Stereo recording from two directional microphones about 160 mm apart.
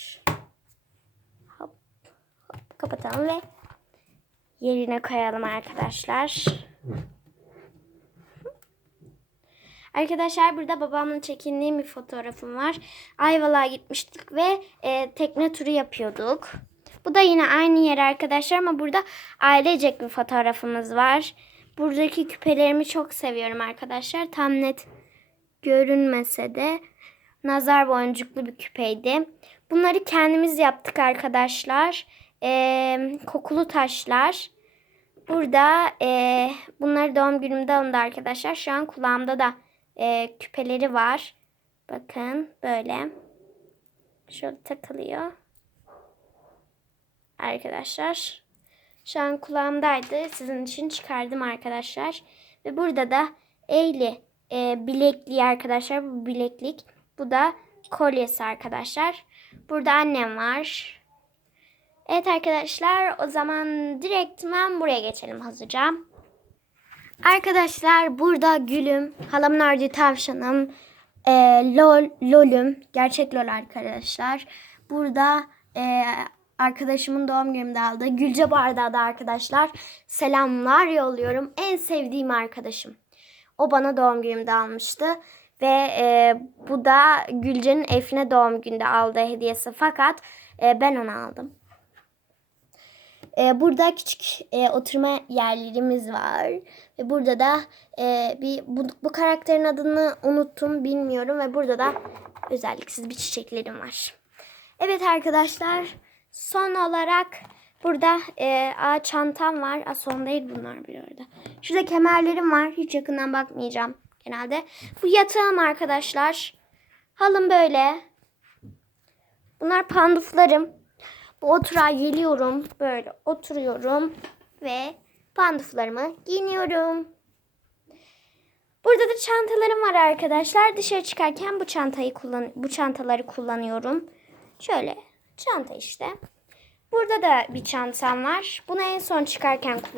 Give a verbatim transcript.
Hop, hop, kapatalım ve yerine koyalım arkadaşlar. Arkadaşlar burada babamla çekindiğim bir fotoğrafım var. Ayvalık'a gitmiştik ve e, tekne turu yapıyorduk. Bu da yine aynı yer arkadaşlar ama burada ailecek bir fotoğrafımız var. Buradaki küpelerimi çok seviyorum arkadaşlar. Tam net görünmese de nazar boncuklu bir küpeydi. Bunları kendimiz yaptık arkadaşlar. Ee, kokulu taşlar. Burada e, bunları doğum günümde alındı arkadaşlar. Şu an kulağımda da e, küpeleri var. Bakın böyle. Şöyle takılıyor. Arkadaşlar. Şu an kulağımdaydı. Sizin için çıkardım arkadaşlar. Ve burada da Eylül e, bilekliği arkadaşlar. Bu bileklik. Bu da kolyesi arkadaşlar. Burada annem var. Evet arkadaşlar, o zaman direktmen buraya geçelim hızlıca. Arkadaşlar burada gülüm, halamın ördüğü tavşanım, e, lol, lolüm, gerçek lol arkadaşlar. Burada e, arkadaşımın doğum günümde aldığı Gülce bardağı da arkadaşlar. Selamlar yolluyorum. En sevdiğim arkadaşım. O bana doğum günümde almıştı. Ve e, bu da Gülce'nin Efne doğum gününde aldığı hediyesi. Fakat e, ben onu aldım. E, burada küçük e, oturma yerlerimiz var. Ve burada da e, bir bu, bu karakterin adını unuttum, bilmiyorum. Ve burada da özelliksiz bir çiçeklerim var. Evet arkadaşlar, son olarak burada e, a, çantam var. A, son değil bunlar bir arada. Şurada kemerlerim var. Hiç yakından bakmayacağım genelde. Bu yatağım arkadaşlar. Halım böyle. Bunlar panduflarım. Bu oturağa geliyorum. Böyle oturuyorum. Ve panduflarımı giyiniyorum. Burada da çantalarım var arkadaşlar. Dışarı çıkarken bu çantayı kullan bu çantaları kullanıyorum. Şöyle çanta işte. Burada da bir çantam var. Bunu en son çıkarken kullanıyorum.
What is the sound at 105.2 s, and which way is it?
Speech, 20° left (ahead or behind).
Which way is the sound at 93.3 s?
20° right (ahead or behind).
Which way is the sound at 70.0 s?
5° right (ahead or behind).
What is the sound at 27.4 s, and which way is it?
A woman's voice, 5° right (ahead or behind).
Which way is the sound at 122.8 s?
15° left (ahead or behind).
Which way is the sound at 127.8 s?
5° left (ahead or behind).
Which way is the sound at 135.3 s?
20° left (ahead or behind).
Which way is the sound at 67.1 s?
5° left (ahead or behind).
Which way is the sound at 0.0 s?
20° right (ahead or behind).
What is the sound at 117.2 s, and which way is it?
A woman's voice, centre (ahead or behind).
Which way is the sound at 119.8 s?
5° right (ahead or behind).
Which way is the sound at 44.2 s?
10° right (ahead or behind).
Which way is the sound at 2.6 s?
20° right (ahead or behind).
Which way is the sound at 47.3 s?
10° right (ahead or behind).